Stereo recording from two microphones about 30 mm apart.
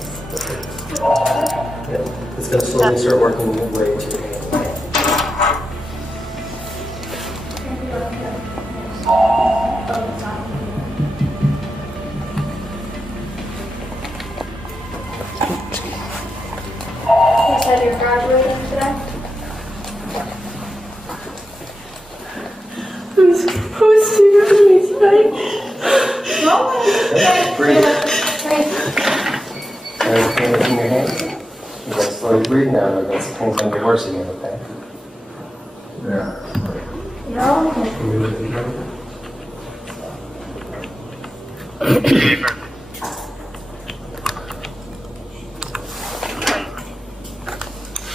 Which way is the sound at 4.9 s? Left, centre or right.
Centre.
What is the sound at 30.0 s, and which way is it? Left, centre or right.
Sewing machine, centre.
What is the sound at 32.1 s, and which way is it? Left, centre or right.
A woman's voice, centre.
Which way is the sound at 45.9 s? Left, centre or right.
Centre.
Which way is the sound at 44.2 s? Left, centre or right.
Centre.